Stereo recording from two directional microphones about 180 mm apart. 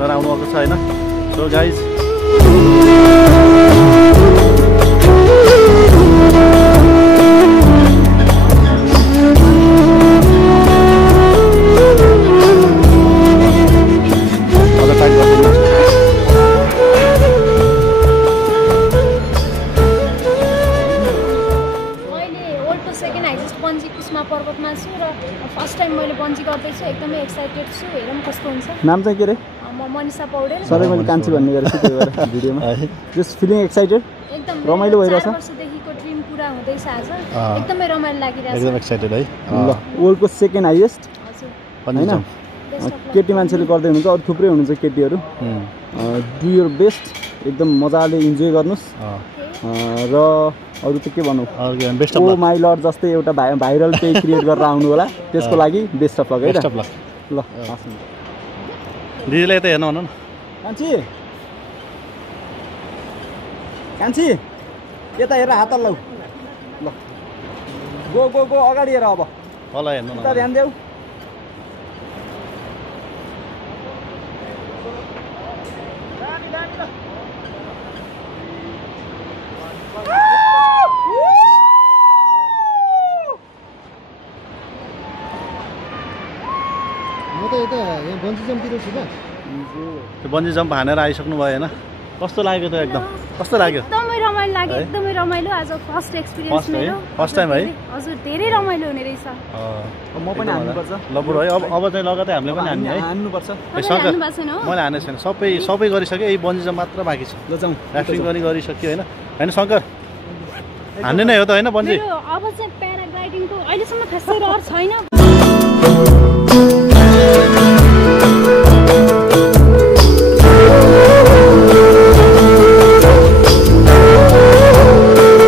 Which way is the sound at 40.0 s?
20° left (ahead or behind).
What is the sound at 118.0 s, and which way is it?
Music, centre (ahead or behind).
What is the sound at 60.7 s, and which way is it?
Speech, 25° left (ahead or behind).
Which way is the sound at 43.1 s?
20° left (ahead or behind).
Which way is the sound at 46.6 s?
20° left (ahead or behind).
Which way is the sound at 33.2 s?
20° left (ahead or behind).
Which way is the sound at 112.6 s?
35° right (ahead or behind).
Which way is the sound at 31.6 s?
20° right (ahead or behind).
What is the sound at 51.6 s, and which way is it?
Speech, 15° right (ahead or behind).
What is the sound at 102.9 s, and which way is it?
Speech, 25° left (ahead or behind).